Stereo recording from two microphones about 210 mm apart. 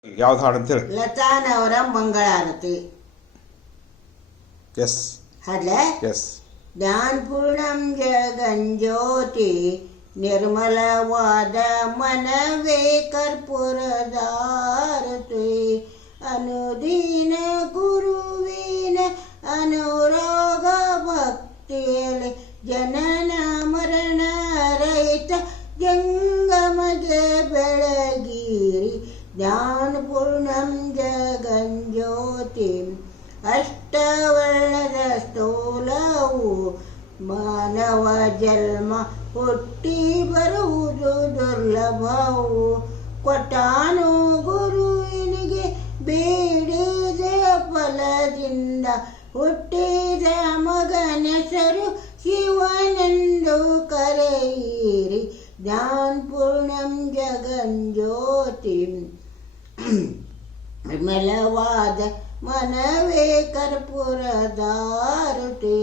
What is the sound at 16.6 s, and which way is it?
Child singing, 15° left (ahead or behind).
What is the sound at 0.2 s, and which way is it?
A man's voice, 20° left (ahead or behind).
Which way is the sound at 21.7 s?
15° left (ahead or behind).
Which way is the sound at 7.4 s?
15° left (ahead or behind).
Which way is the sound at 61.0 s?
15° left (ahead or behind).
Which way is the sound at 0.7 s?
15° left (ahead or behind).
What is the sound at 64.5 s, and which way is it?
Mantra, 15° left (ahead or behind).